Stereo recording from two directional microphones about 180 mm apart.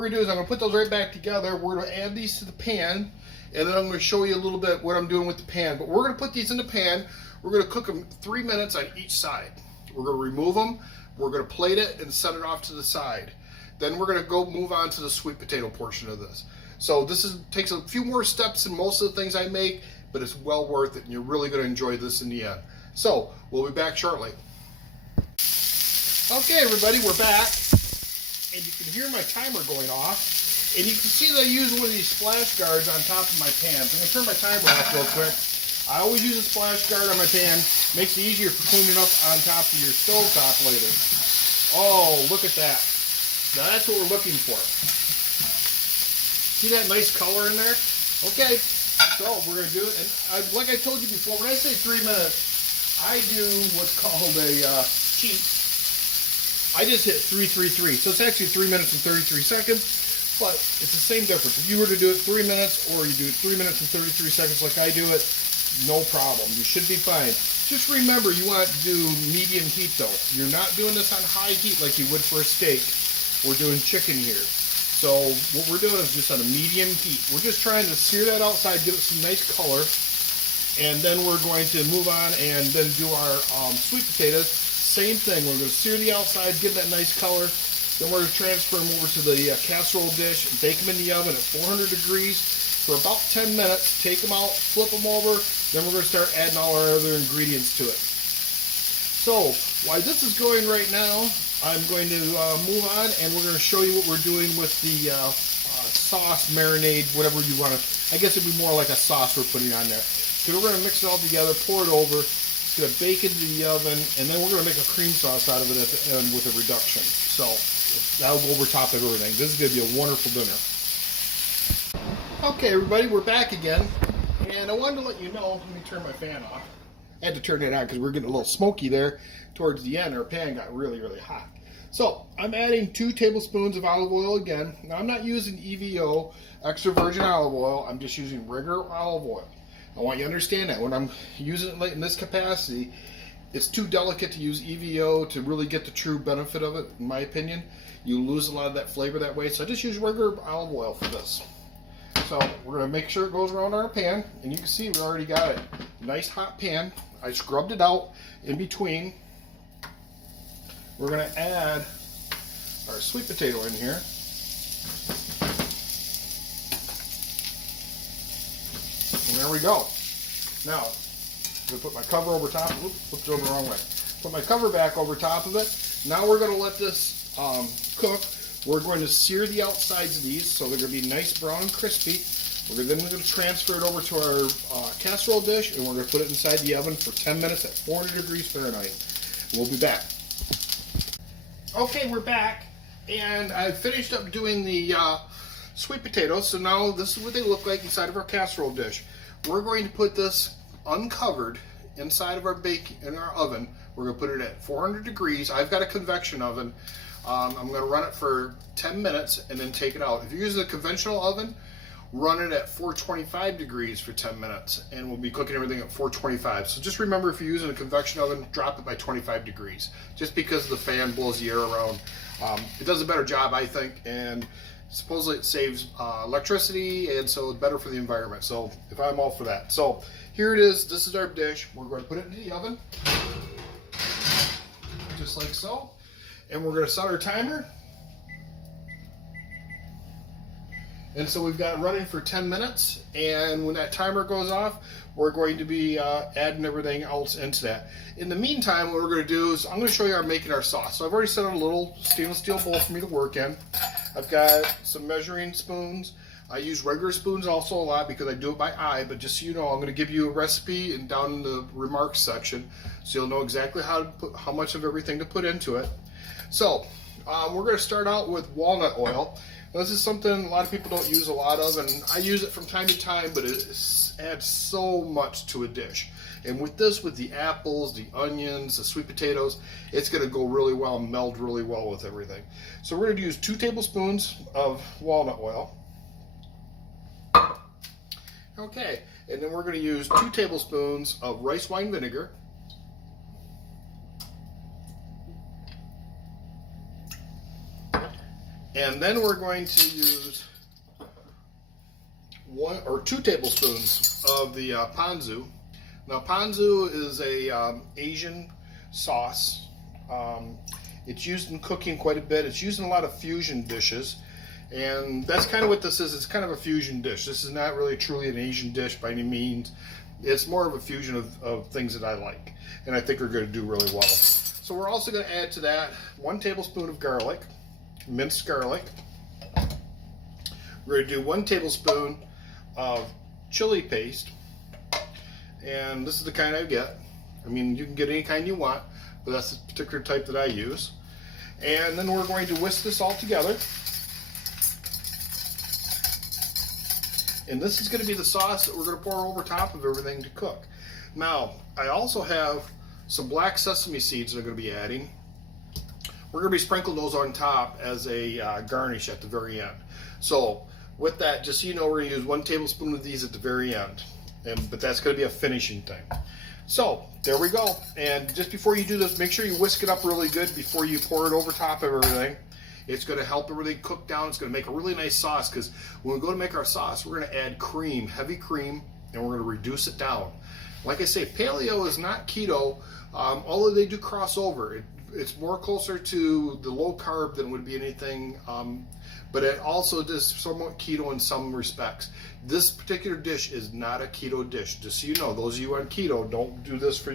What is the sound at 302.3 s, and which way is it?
Speech, 35° right (ahead or behind).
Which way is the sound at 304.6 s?
15° right (ahead or behind).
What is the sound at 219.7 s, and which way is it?
Speech, 20° right (ahead or behind).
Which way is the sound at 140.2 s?
40° right (ahead or behind).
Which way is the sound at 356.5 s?
20° right (ahead or behind).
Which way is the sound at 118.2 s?
35° right (ahead or behind).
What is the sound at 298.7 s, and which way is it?
Speech, 20° right (ahead or behind).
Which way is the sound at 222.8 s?
15° right (ahead or behind).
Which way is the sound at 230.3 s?
25° right (ahead or behind).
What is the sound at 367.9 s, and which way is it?
Speech, 10° right (ahead or behind).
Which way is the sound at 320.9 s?
15° right (ahead or behind).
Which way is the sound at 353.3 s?
15° right (ahead or behind).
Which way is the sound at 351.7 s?
15° right (ahead or behind).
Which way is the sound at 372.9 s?
15° right (ahead or behind).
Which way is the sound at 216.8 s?
15° right (ahead or behind).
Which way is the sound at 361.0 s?
30° right (ahead or behind).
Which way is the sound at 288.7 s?
30° right (ahead or behind).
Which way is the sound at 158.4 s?
35° right (ahead or behind).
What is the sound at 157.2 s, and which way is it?
Speech, 15° right (ahead or behind).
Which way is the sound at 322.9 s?
20° right (ahead or behind).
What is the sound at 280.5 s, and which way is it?
Speech, 20° right (ahead or behind).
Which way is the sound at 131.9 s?
50° right (ahead or behind).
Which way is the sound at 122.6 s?
40° right (ahead or behind).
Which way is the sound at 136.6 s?
25° right (ahead or behind).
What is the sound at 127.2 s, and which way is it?
Speech, 45° right (ahead or behind).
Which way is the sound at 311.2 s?
20° right (ahead or behind).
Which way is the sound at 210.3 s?
20° right (ahead or behind).